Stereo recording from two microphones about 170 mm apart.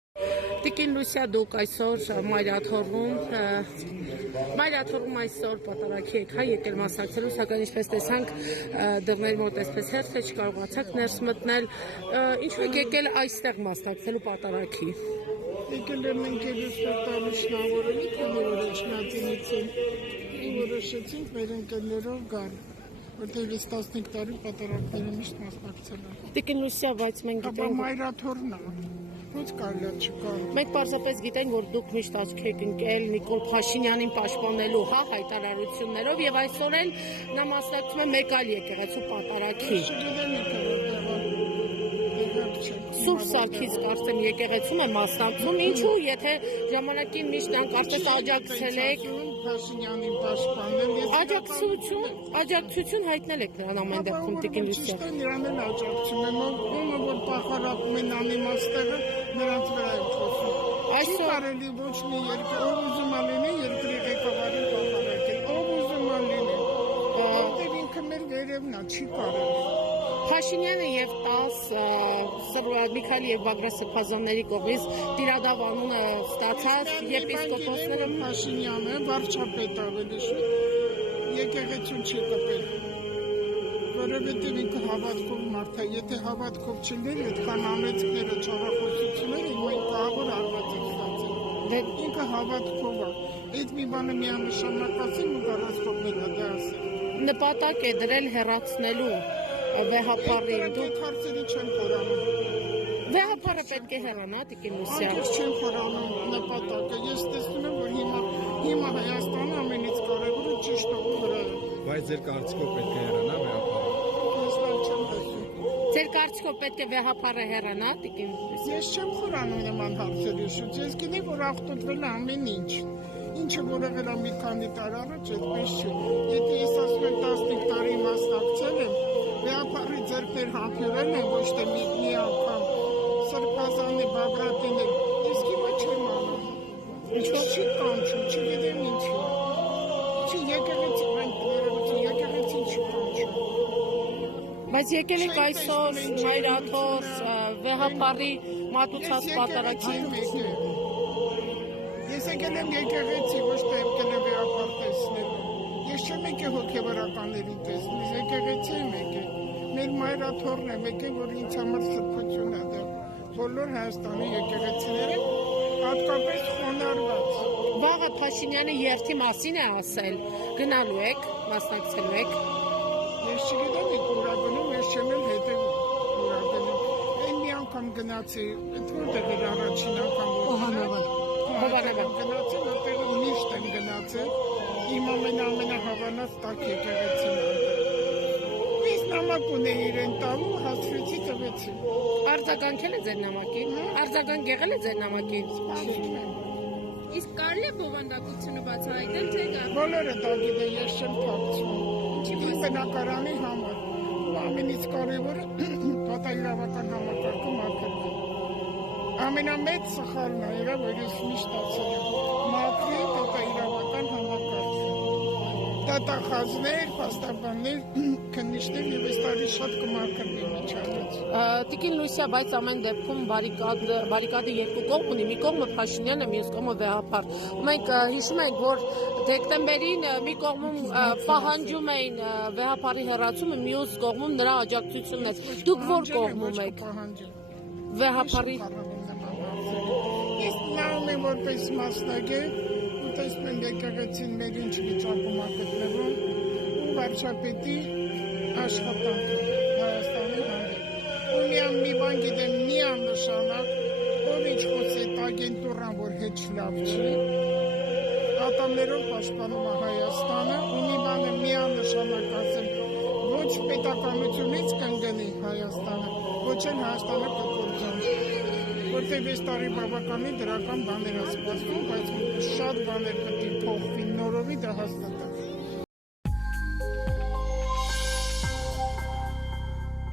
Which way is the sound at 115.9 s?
55° right (ahead or behind).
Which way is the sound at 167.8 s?
50° right (ahead or behind).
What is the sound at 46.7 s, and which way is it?
A man's voice, 55° right (ahead or behind).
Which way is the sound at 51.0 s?
55° right (ahead or behind).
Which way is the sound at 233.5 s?
35° right (ahead or behind).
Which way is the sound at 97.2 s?
55° right (ahead or behind).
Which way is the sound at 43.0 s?
50° right (ahead or behind).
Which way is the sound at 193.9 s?
65° right (ahead or behind).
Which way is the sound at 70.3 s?
55° right (ahead or behind).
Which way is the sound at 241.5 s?
25° right (ahead or behind).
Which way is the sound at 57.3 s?
30° right (ahead or behind).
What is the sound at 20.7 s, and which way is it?
A man's voice, 30° right (ahead or behind).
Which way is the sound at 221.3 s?
30° right (ahead or behind).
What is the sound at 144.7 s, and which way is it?
Speech, 50° right (ahead or behind).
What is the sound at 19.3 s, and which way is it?
Music, 40° left (ahead or behind).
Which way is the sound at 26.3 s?
40° right (ahead or behind).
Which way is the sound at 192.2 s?
65° right (ahead or behind).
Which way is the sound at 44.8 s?
45° right (ahead or behind).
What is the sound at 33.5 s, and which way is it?
A man's voice, 60° right (ahead or behind).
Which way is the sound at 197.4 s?
90° right.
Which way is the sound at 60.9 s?
55° right (ahead or behind).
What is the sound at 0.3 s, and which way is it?
A man's voice, 80° right.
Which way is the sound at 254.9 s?
25° right (ahead or behind).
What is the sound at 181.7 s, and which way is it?
Speech, 60° right (ahead or behind).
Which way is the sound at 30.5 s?
50° right (ahead or behind).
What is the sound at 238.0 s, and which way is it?
Speech, 35° right (ahead or behind).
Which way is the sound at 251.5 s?
20° right (ahead or behind).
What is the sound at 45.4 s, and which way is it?
Speech, 55° right (ahead or behind).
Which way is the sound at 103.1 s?
55° right (ahead or behind).